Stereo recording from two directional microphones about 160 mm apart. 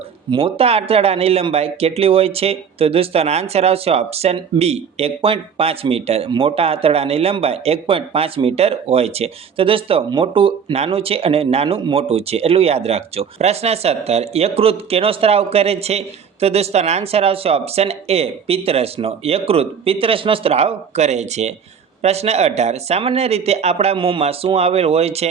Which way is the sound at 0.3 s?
35° right (ahead or behind).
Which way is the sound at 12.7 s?
40° right (ahead or behind).